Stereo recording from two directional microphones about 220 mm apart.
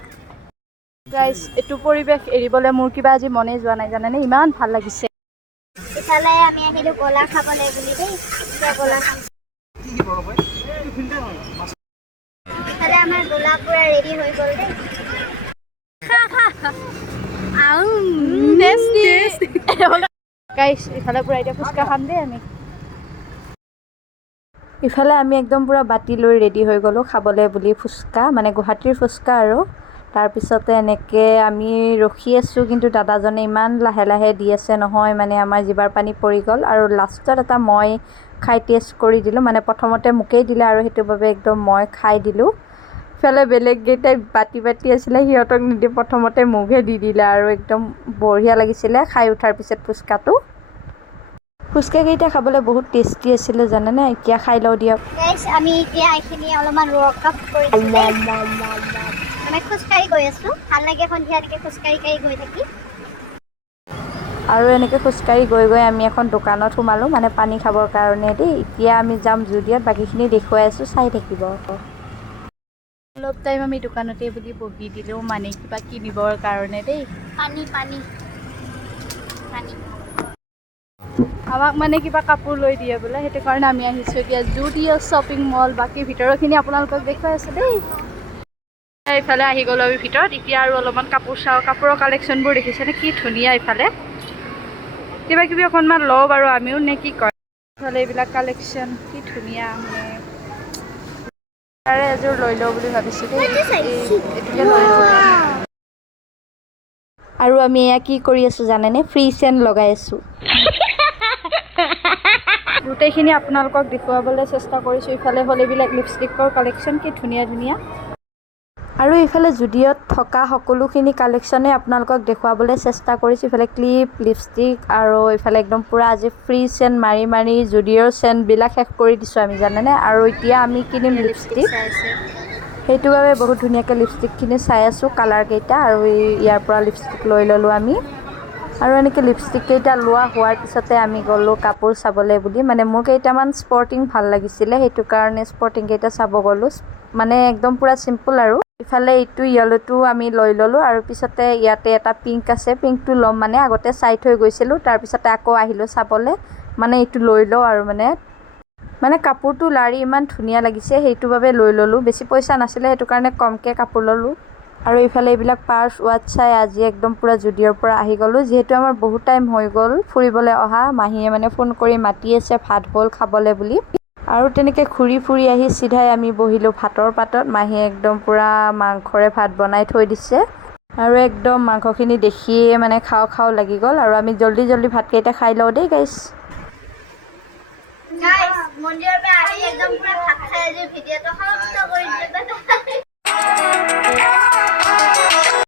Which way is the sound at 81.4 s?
10° left (ahead or behind).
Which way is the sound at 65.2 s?
25° left (ahead or behind).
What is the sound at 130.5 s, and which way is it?
Speech, 25° left (ahead or behind).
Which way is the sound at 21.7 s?
10° left (ahead or behind).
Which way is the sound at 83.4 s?
10° right (ahead or behind).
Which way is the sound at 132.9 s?
20° left (ahead or behind).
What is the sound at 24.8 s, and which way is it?
Speech, 25° left (ahead or behind).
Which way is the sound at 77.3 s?
20° left (ahead or behind).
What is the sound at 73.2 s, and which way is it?
Speech, centre (ahead or behind).